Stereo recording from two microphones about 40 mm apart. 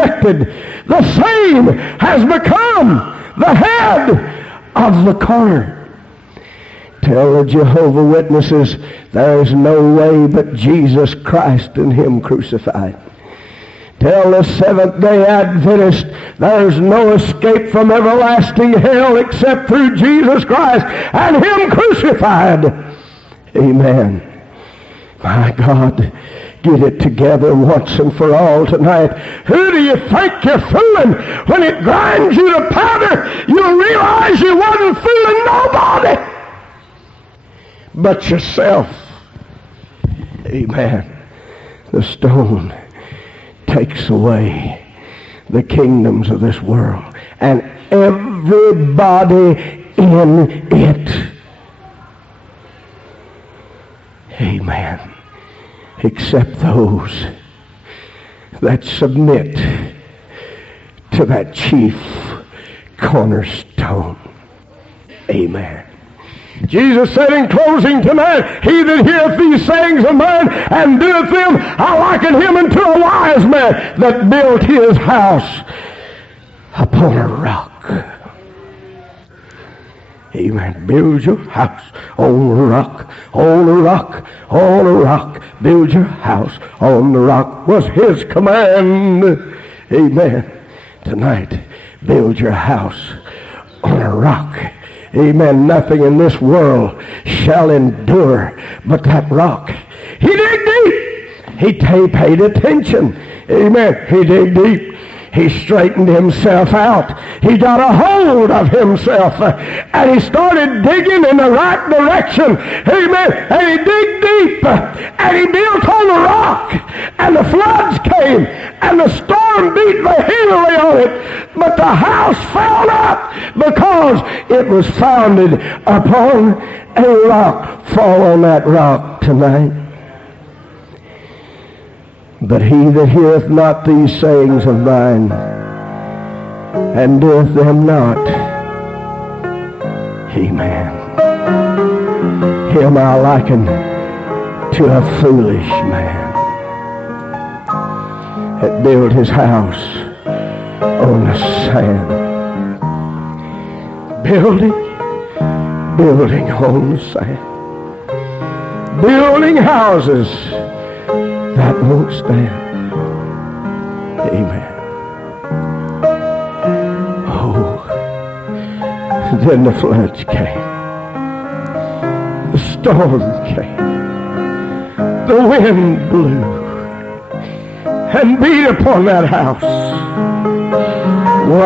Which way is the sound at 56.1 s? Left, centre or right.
Centre.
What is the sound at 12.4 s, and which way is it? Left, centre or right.
A man's voice, centre.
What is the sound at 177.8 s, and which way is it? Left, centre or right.
Music, centre.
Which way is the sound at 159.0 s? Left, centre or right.
Right.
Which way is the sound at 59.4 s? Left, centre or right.
Right.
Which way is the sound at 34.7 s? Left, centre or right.
Right.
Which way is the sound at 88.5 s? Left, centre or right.
Centre.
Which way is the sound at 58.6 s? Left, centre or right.
Centre.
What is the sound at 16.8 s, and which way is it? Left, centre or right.
A man's voice, centre.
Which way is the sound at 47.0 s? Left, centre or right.
Right.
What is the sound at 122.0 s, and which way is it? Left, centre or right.
A man's voice, right.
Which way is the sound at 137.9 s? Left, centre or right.
Right.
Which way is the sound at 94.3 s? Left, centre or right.
Right.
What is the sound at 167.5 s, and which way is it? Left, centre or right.
Music, right.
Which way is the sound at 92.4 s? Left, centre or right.
Centre.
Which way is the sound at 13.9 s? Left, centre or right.
Right.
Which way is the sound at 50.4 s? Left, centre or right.
Right.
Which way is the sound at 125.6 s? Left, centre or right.
Right.